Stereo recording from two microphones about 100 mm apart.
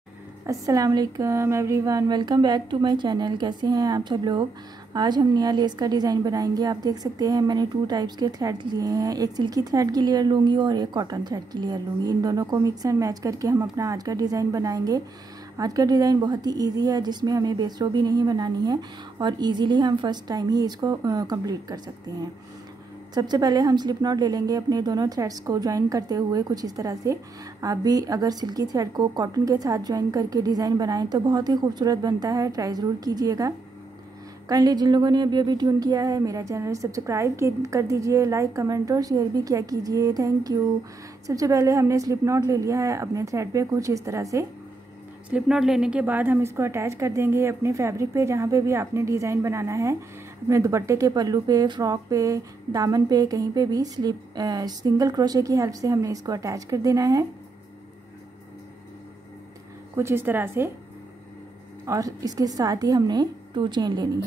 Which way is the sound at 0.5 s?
35° right (ahead or behind).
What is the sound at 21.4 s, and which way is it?
Speech, 40° right (ahead or behind).